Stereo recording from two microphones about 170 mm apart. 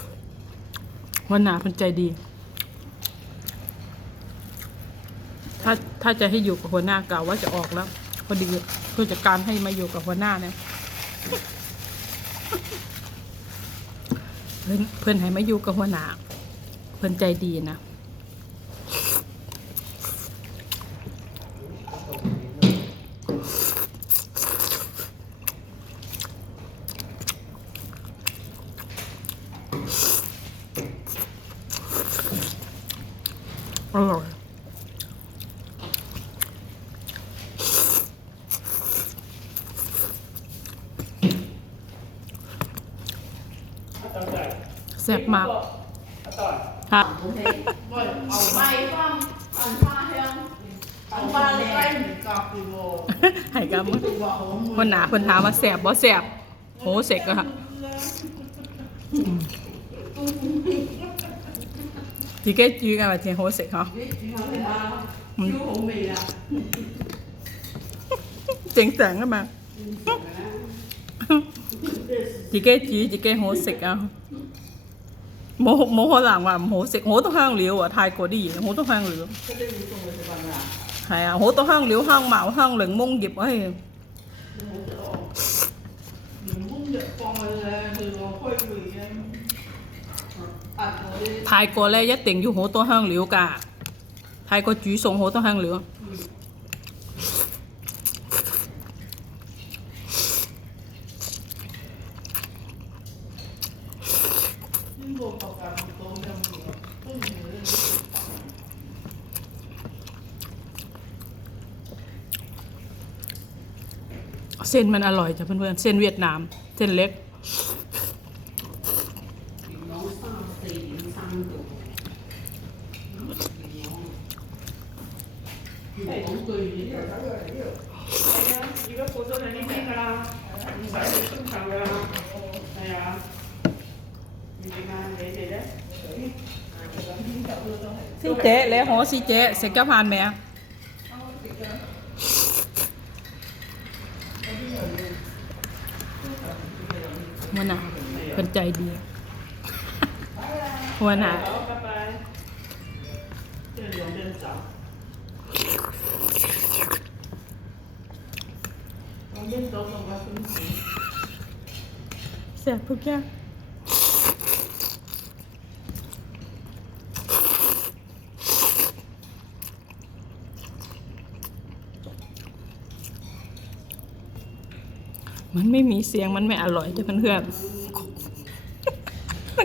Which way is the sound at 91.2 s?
20° right (ahead or behind).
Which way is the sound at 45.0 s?
15° right (ahead or behind).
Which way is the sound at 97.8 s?
10° right (ahead or behind).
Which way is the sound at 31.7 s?
10° right (ahead or behind).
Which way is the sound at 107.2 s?
10° right (ahead or behind).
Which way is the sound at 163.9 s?
5° right (ahead or behind).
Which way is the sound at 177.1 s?
5° right (ahead or behind).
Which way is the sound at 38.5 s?
15° right (ahead or behind).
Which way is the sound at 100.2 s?
10° right (ahead or behind).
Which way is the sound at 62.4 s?
15° right (ahead or behind).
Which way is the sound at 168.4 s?
5° right (ahead or behind).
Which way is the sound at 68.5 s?
15° right (ahead or behind).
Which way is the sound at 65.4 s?
20° right (ahead or behind).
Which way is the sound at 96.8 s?
10° right (ahead or behind).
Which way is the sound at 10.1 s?
15° right (ahead or behind).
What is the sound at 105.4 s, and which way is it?
Water, 10° right (ahead or behind).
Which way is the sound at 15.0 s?
15° right (ahead or behind).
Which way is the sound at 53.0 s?
20° right (ahead or behind).